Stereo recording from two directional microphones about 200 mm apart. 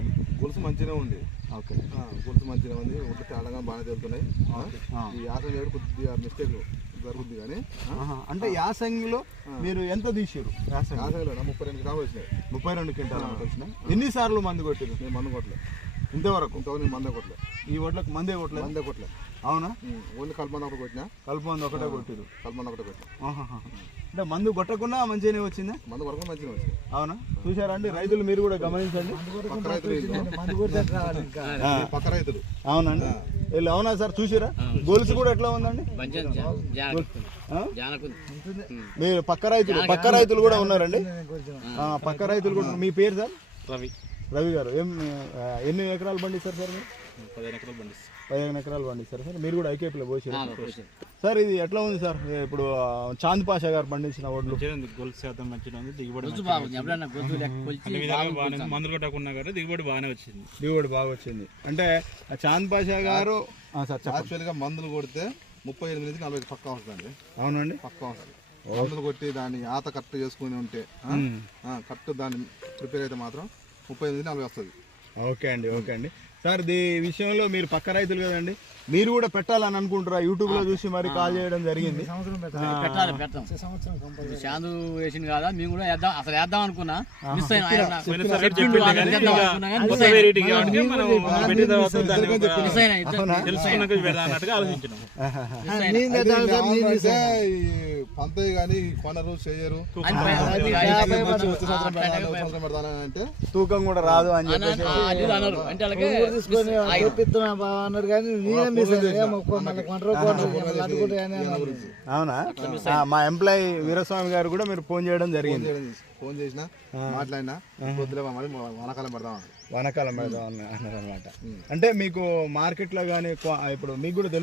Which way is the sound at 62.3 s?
50° right (ahead or behind).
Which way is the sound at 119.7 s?
50° right (ahead or behind).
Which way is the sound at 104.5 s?
Centre (ahead or behind).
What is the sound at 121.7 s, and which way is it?
A man's voice, 50° right (ahead or behind).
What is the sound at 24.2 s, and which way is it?
Speech, 20° right (ahead or behind).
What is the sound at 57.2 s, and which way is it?
A man's voice, 40° right (ahead or behind).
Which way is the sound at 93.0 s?
20° right (ahead or behind).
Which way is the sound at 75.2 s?
65° right (ahead or behind).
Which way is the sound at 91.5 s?
10° right (ahead or behind).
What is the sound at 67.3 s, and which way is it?
Speech, 50° right (ahead or behind).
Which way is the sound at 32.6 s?
20° right (ahead or behind).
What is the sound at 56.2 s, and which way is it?
Speech, 25° right (ahead or behind).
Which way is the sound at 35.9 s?
10° left (ahead or behind).